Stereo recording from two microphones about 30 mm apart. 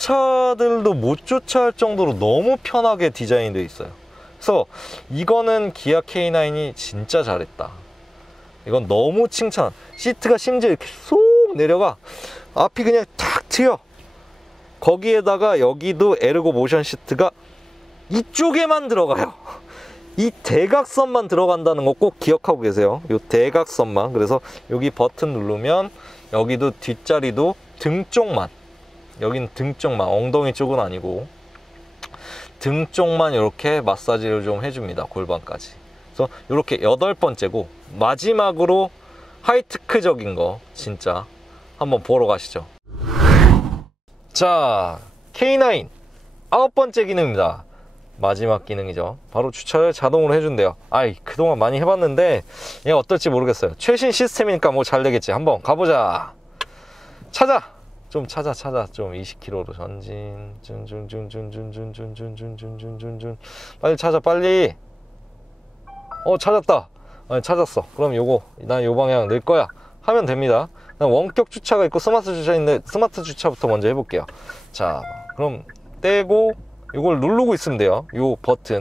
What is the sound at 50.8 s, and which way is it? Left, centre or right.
Speech, centre.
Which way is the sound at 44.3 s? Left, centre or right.
Centre.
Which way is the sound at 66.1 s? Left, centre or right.
Centre.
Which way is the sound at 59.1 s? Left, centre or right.
Centre.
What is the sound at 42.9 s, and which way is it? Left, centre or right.
Whoosh, centre.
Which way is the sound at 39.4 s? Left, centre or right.
Left.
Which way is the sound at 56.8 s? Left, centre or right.
Centre.